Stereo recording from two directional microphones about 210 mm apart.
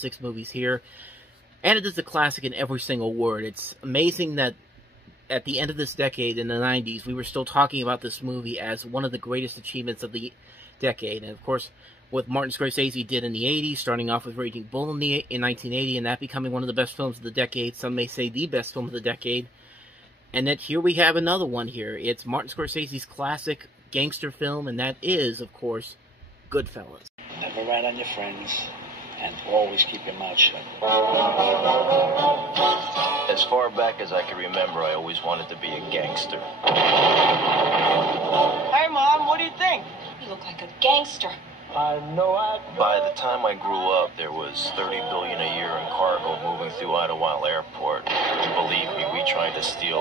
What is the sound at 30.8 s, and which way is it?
Speech, 15° right (ahead or behind).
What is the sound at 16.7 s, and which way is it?
Speech, 5° right (ahead or behind).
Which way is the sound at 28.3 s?
40° right (ahead or behind).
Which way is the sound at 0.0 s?
10° right (ahead or behind).